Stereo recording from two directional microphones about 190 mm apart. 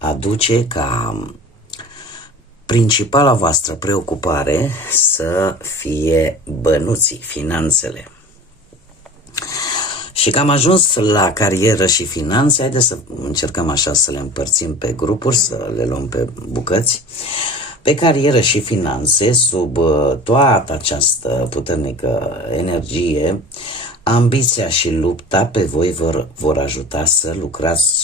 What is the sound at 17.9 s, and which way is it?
Speech, 25° left (ahead or behind).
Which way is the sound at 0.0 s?
30° left (ahead or behind).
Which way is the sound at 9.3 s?
15° left (ahead or behind).